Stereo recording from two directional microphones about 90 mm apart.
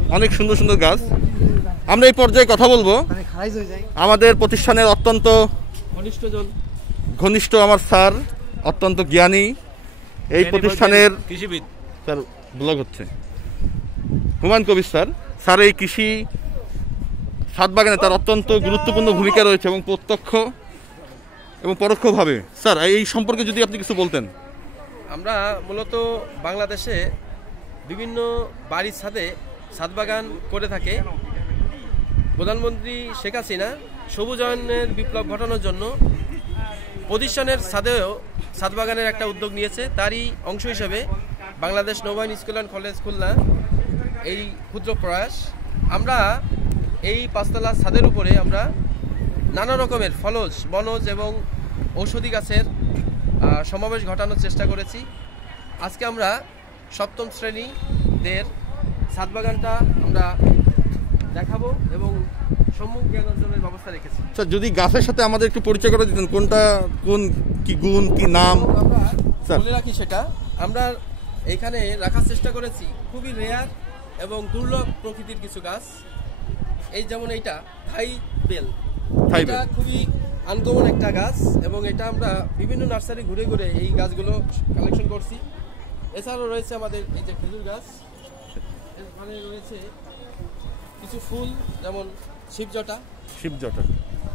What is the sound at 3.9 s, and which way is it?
Speech, 25° left (ahead or behind).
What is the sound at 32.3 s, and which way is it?
A man's voice, 20° left (ahead or behind).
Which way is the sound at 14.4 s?
20° left (ahead or behind).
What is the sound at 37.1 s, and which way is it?
A man's voice, 25° left (ahead or behind).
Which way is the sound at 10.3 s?
25° left (ahead or behind).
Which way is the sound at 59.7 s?
5° left (ahead or behind).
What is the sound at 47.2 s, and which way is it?
Speech, 35° left (ahead or behind).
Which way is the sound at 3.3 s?
Centre (ahead or behind).